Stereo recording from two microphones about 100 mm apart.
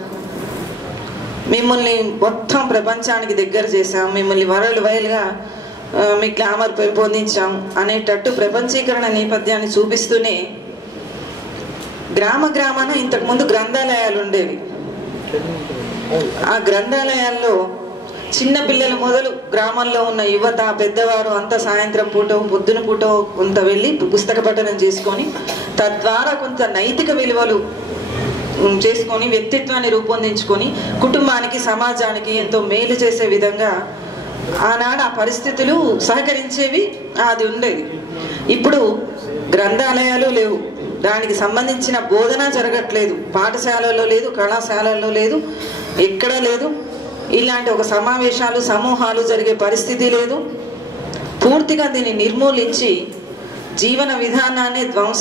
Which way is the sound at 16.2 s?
35° right (ahead or behind).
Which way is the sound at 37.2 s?
30° right (ahead or behind).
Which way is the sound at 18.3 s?
30° right (ahead or behind).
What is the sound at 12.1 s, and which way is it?
Speech, 30° right (ahead or behind).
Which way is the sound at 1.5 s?
35° right (ahead or behind).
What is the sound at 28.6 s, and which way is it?
A man's voice, 35° right (ahead or behind).